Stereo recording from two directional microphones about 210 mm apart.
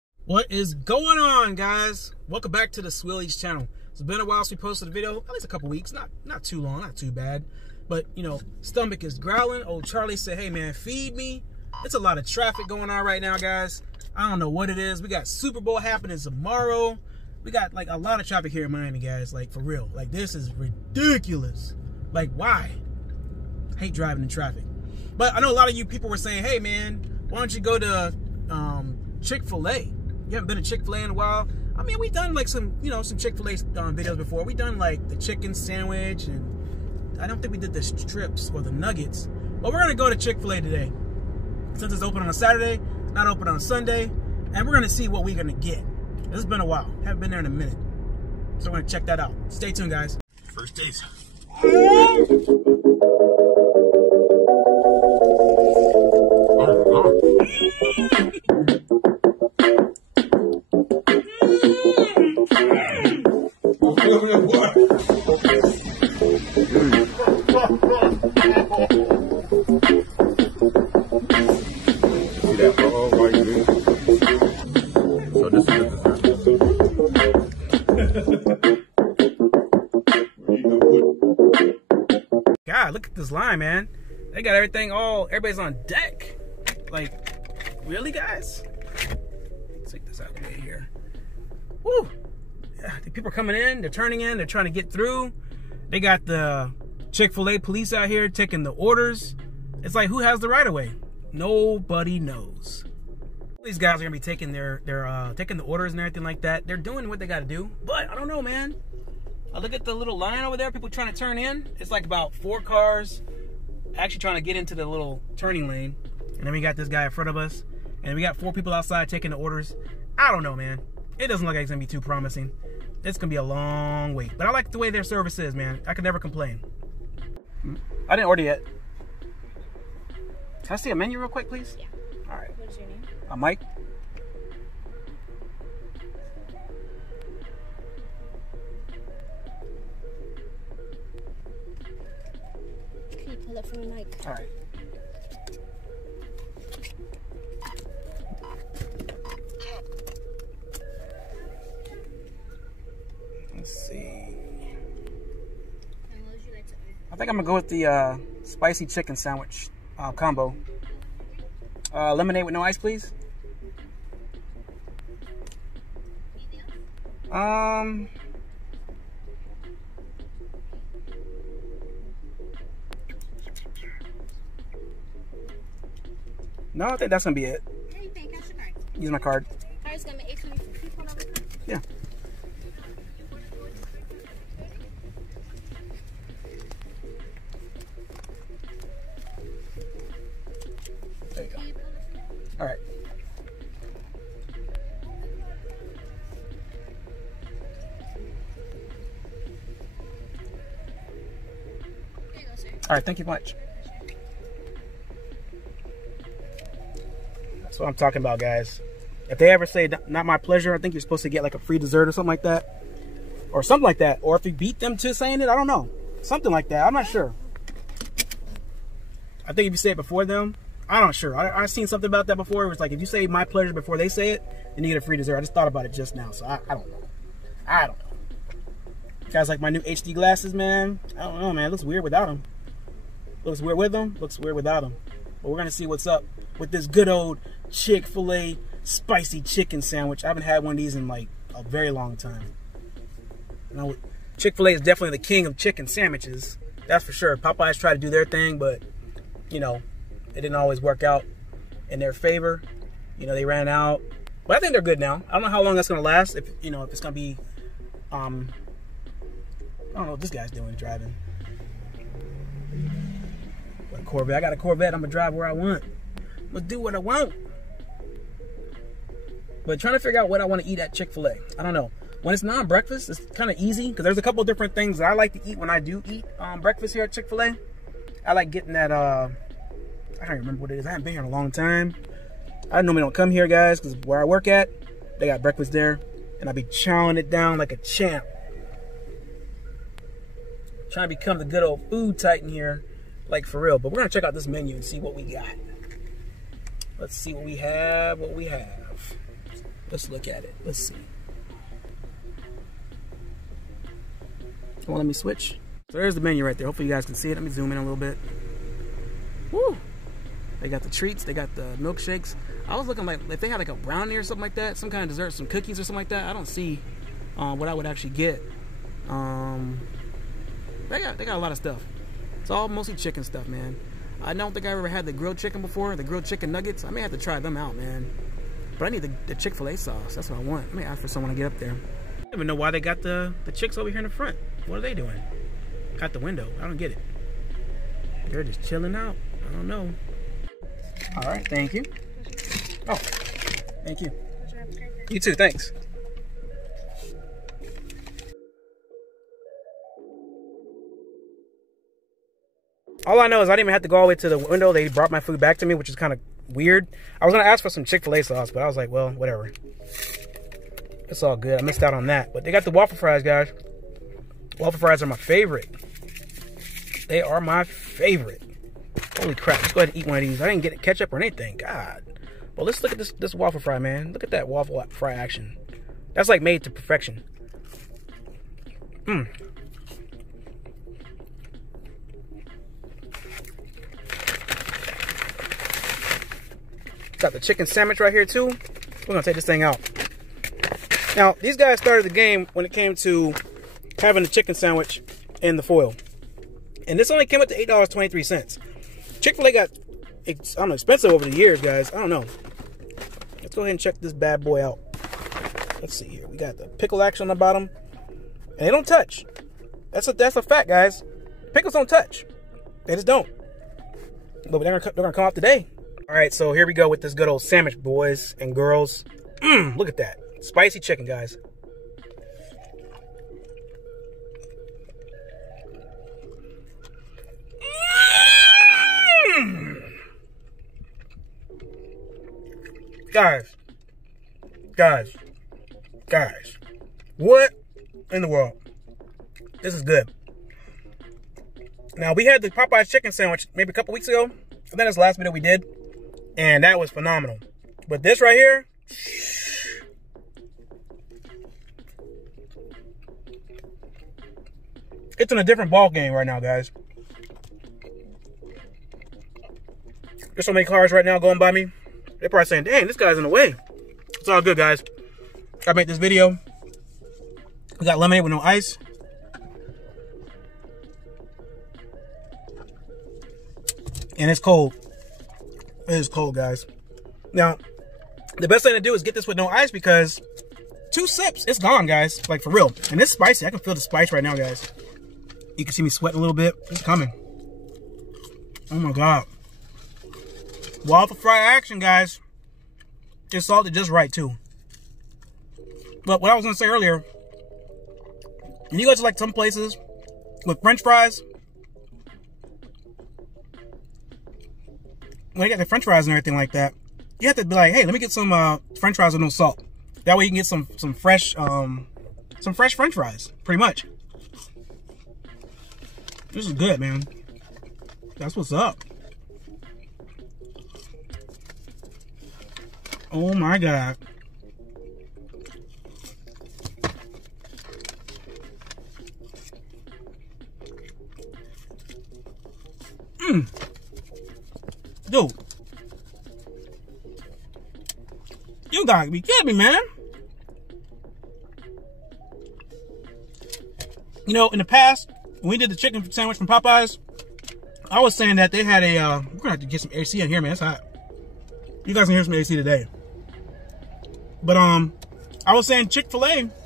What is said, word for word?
What is going on, guys? Welcome back to the Swillies channel. It's been a while since we posted a video, at least a couple weeks, not not too long, not too bad. But, you know, stomach is growling. Old Charlie said, hey, man, feed me. It's a lot of traffic going on right now, guys. I don't know what it is. We got Super Bowl happening tomorrow. We got, like, a lot of traffic here in Miami, guys. Like, for real. Like, this is ridiculous. Like, why? I hate driving in traffic. But I know a lot of you people were saying, hey, man, why don't you go to um, Chick-fil-A? You haven't been to Chick-fil-A in a while. I mean, we've done, like, some, you know, some Chick-fil-A um, videos before. We've done, like, the chicken sandwich, and I don't think we did the strips or the nuggets. But we're going to go to Chick-fil-A today. Since it's open on a Saturday, not open on a Sunday, and we're going to see what we're going to get. This has been a while. Haven't been there in a minute. So we're going to check that out. Stay tuned, guys. First days. God, look at this line, man. They got everything all, everybody's on deck. Like, really, guys? Let's take this out of the way here. Woo! Yeah, the people are coming in, they're turning in, they're trying to get through. They got the Chick-fil-A police out here taking the orders. It's like, who has the right of way? Nobody knows. These guys are gonna be taking their, their uh, taking the orders and everything like that. They're doing what they gotta do, but I don't know, man. I look at the little line over there, people trying to turn in. It's like about four cars actually trying to get into the little turning lane. And then we got this guy in front of us. And we got four people outside taking the orders. I don't know, man. It doesn't look like it's gonna be too promising. It's gonna be a long wait. But I like the way their service is, man. I could never complain. I didn't order yet. Can I see a menu real quick, please? Yeah. All right. What is your name? Uh, Mike. That for me, Mike. All right. Let's see. And what would you like to order? I think I'm gonna go with the uh, spicy chicken sandwich uh, combo. Uh, lemonade with no ice, please. Um. No, I think that's gonna be it. How do you pay? Cash or card? Use my card. Card's gonna be eight twenty-four. Yeah. There you go. All right. There you go, sir. All right. Thank you much. That's what I'm talking about, guys. If they ever say not my pleasure, I think you're supposed to get like a free dessert or something like that, or something like that. Or if you beat them to saying it, I don't know, something like that. I'm not sure. I think if you say it before them, I'm not sure. I, I've seen something about that before. It was like if you say my pleasure before they say it, then you get a free dessert. I just thought about it just now, so I, I don't know. I don't know. You guys like my new H D glasses, man? I don't know, man. It looks weird without them. Looks weird with them. Looks weird without them. But we're gonna see what's up with this good old Chick-fil-A spicy chicken sandwich. I haven't had one of these in like a very long time. You know, Chick-fil-A is definitely the king of chicken sandwiches. That's for sure. Popeyes tried to do their thing, but you know, it didn't always work out in their favor. You know, they ran out. But I think they're good now. I don't know how long that's gonna last. If you know, if it's gonna be, um, I don't know what this guy's doing driving. A Corvette. I got a Corvette. I'm gonna drive where I want. I'm gonna do what I want. But trying to figure out what I want to eat at Chick-fil-A. I don't know. When it's non-breakfast, it's kind of easy because there's a couple different things that I like to eat when I do eat um, breakfast here at Chick-fil-A. I like getting that. Uh, I don't remember what it is. I haven't been here in a long time. I normally don't come here, guys, because where I work at, they got breakfast there, and I be chowing it down like a champ. Trying to become the good old food titan here, like for real. But we're gonna check out this menu and see what we got. Let's see what we have, what we have. Let's look at it, let's see. Come on, let me switch. So there's the menu right there. Hopefully you guys can see it. Let me zoom in a little bit. Woo! They got the treats, they got the milkshakes. I was looking like, if they had like a brownie or something like that, some kind of dessert, some cookies or something like that. I don't see uh, what I would actually get. Um... They got, they got a lot of stuff. It's all mostly chicken stuff, man. I don't think I ever had the grilled chicken before, the grilled chicken nuggets. I may have to try them out, man. But I need the, the Chick-fil-A sauce. That's what I want. Let me ask for someone to get up there. I don't even know why they got the, the chicks over here in the front. What are they doing? Got the window. I don't get it. They're just chilling out. I don't know. All right, thank you. Oh, thank you. You too, thanks. All I know is I didn't even have to go all the way to the window. They brought my food back to me, which is kind of weird. I was going to ask for some Chick-fil-A sauce, but I was like, well, whatever. It's all good. I missed out on that. But they got the waffle fries, guys. Waffle fries are my favorite. They are my favorite. Holy crap. Let's go ahead and eat one of these. I didn't get ketchup or anything. God. Well, let's look at this, this waffle fry, man. Look at that waffle fry action. That's like made to perfection. Mmm. Got the chicken sandwich right here too. We're gonna take this thing out. Now, these guys started the game when it came to having the chicken sandwich in the foil. And this only came up to eight dollars and twenty-three cents. Chick-fil-A got, I don't know, expensive over the years, guys. I don't know. Let's go ahead and check this bad boy out. Let's see here. We got the pickle action on the bottom. And they don't touch. That's a, that's a fact, guys. Pickles don't touch. They just don't. But they're gonna, they're gonna come out today. All right, so here we go with this good old sandwich, boys and girls. Mmm, look at that. Spicy chicken, guys. Mm. Guys. Guys. Guys. What in the world? This is good. Now, we had the Popeyes chicken sandwich maybe a couple weeks ago. I think that's the last video we did. And that was phenomenal. But this right here, it's in a different ball game right now, guys. There's so many cars right now going by me. They're probably saying, dang, this guy's in the way. It's all good, guys. I made this video. We got lemonade with no ice. And it's cold. It is cold, guys. Now, the best thing to do is get this with no ice because two sips, it's gone, guys. Like, for real. And it's spicy. I can feel the spice right now, guys. You can see me sweating a little bit. It's coming. Oh, my God. Waffle fry action, guys. Just salted just right, too. But what I was going to say earlier, when you go to, like, some places with French fries, when you got the French fries and everything like that, you have to be like, hey, let me get some uh, French fries with no salt. That way you can get some some fresh um, some fresh French fries, pretty much. This is good, man. That's what's up. Oh my God. Mmm. Dude. You gotta be kidding me, man. You know, in the past, when we did the chicken sandwich from Popeyes, I was saying that they had a, uh, we're gonna have to get some A C in here, man. It's hot. You guys can hear some A C today. But, um, I was saying Chick-fil-A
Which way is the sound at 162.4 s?
10° left (ahead or behind).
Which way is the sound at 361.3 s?
20° right (ahead or behind).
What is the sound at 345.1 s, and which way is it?
Speech, centre (ahead or behind).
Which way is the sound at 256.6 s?
20° left (ahead or behind).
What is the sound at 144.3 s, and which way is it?
Speech, 5° left (ahead or behind).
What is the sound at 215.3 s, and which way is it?
Speech, 20° left (ahead or behind).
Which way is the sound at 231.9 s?
20° left (ahead or behind).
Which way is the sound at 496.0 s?
10° left (ahead or behind).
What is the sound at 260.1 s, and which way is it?
Speech, 5° left (ahead or behind).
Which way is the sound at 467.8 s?
Centre (ahead or behind).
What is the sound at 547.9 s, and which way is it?
Speech, 10° left (ahead or behind).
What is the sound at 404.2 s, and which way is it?
Speech, 15° left (ahead or behind).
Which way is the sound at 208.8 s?
5° left (ahead or behind).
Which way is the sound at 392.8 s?
35° left (ahead or behind).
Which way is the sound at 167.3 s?
5° left (ahead or behind).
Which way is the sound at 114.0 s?
25° left (ahead or behind).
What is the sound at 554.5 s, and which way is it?
Speech, 15° left (ahead or behind).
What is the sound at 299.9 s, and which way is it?
Speech, 30° left (ahead or behind).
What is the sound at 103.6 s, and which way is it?
Speech, 5° left (ahead or behind).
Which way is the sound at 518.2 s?
Centre (ahead or behind).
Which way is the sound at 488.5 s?
5° left (ahead or behind).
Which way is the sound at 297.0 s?
25° left (ahead or behind).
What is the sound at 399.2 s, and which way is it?
Speech, 30° left (ahead or behind).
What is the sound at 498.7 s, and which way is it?
Speech, 10° left (ahead or behind).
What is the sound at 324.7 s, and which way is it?
Speech, 15° left (ahead or behind).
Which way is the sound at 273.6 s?
15° left (ahead or behind).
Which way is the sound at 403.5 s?
30° left (ahead or behind).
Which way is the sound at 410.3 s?
25° left (ahead or behind).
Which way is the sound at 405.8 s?
40° left (ahead or behind).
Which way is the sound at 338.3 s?
15° right (ahead or behind).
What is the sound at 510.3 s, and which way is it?
Speech, 10° left (ahead or behind).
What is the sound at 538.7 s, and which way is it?
Speech, 15° left (ahead or behind).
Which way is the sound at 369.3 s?
Centre (ahead or behind).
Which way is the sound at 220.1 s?
15° left (ahead or behind).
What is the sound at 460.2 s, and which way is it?
Speech, 10° left (ahead or behind).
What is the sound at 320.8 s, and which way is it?
Speech, 15° left (ahead or behind).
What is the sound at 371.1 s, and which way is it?
Speech, 5° right (ahead or behind).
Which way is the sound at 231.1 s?
20° left (ahead or behind).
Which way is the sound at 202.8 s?
15° left (ahead or behind).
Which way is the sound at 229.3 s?
10° left (ahead or behind).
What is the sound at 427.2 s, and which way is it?
Cat, 10° left (ahead or behind).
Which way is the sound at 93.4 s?
10° right (ahead or behind).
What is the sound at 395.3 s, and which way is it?
Speech, 40° left (ahead or behind).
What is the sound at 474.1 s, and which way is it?
Speech, 10° left (ahead or behind).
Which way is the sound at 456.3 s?
10° left (ahead or behind).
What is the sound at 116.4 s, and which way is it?
Speech, 5° left (ahead or behind).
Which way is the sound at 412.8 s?
15° left (ahead or behind).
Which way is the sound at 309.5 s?
10° left (ahead or behind).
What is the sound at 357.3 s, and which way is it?
Speech, 15° right (ahead or behind).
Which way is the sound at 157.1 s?
10° left (ahead or behind).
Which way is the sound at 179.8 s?
45° left (ahead or behind).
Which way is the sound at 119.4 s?
20° left (ahead or behind).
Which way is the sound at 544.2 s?
10° left (ahead or behind).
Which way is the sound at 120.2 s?
10° left (ahead or behind).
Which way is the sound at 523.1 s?
5° left (ahead or behind).